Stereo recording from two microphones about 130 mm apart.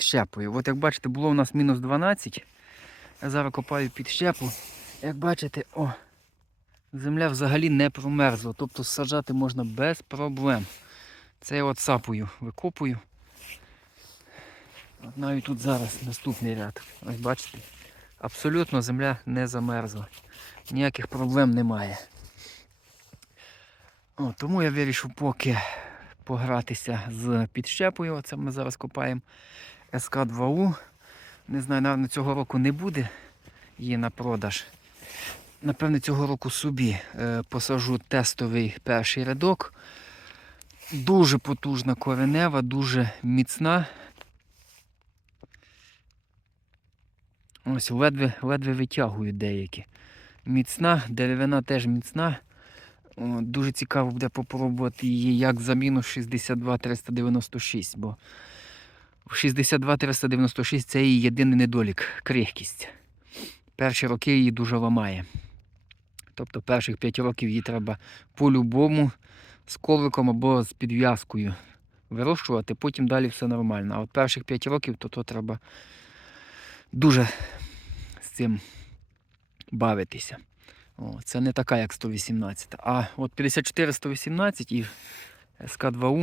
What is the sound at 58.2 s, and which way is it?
Speech, 5° left (ahead or behind).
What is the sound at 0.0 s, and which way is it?
Speech, 35° left (ahead or behind).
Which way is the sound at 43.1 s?
Centre (ahead or behind).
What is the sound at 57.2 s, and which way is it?
Speech, 10° right (ahead or behind).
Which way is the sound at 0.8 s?
10° left (ahead or behind).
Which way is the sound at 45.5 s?
5° left (ahead or behind).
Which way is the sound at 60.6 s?
Centre (ahead or behind).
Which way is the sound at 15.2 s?
5° left (ahead or behind).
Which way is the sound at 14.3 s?
10° left (ahead or behind).